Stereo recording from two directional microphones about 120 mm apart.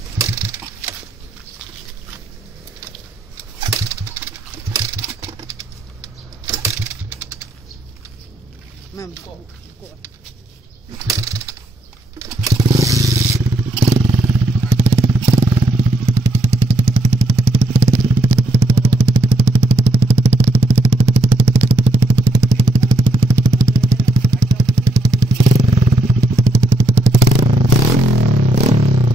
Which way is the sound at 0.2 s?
20° right (ahead or behind).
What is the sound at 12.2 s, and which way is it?
Roaring cats, 25° right (ahead or behind).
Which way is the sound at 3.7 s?
25° right (ahead or behind).